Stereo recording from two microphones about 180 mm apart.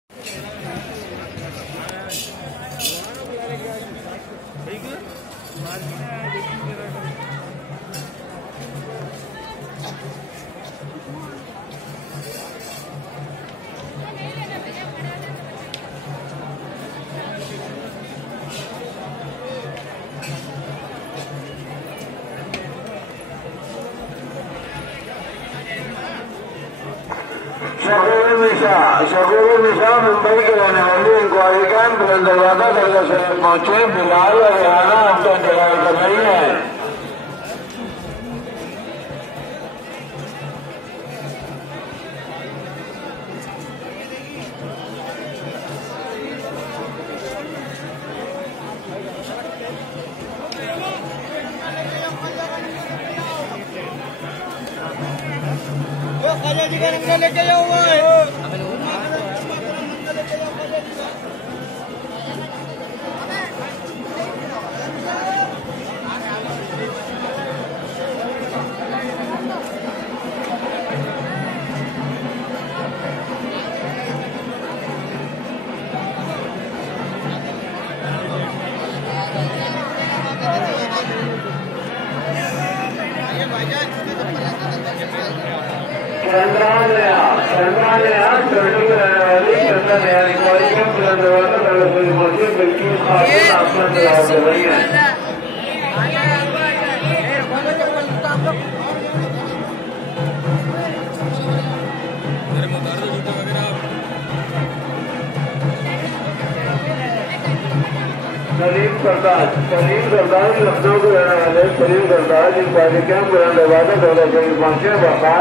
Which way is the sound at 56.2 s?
40° left (ahead or behind).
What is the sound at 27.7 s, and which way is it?
A man's voice, 20° left (ahead or behind).